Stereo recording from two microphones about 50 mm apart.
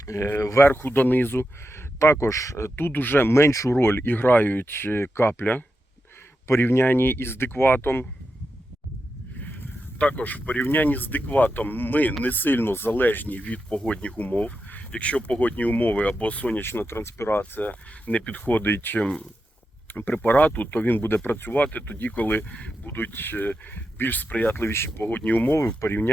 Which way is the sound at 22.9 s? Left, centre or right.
Left.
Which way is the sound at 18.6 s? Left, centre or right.
Left.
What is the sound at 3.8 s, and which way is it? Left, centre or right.
Speech, left.